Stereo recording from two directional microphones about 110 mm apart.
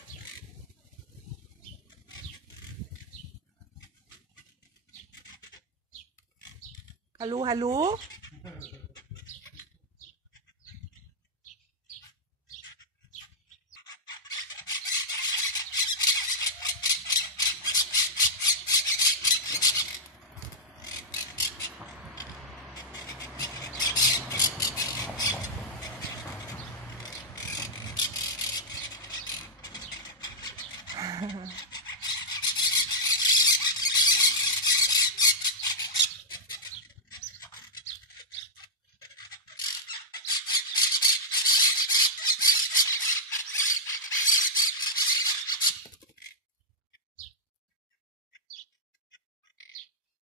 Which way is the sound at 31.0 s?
35° right (ahead or behind).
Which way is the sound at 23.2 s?
30° left (ahead or behind).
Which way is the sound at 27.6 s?
35° left (ahead or behind).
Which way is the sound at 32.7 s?
35° left (ahead or behind).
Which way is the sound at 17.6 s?
35° left (ahead or behind).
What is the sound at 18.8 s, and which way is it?
Rub, 35° left (ahead or behind).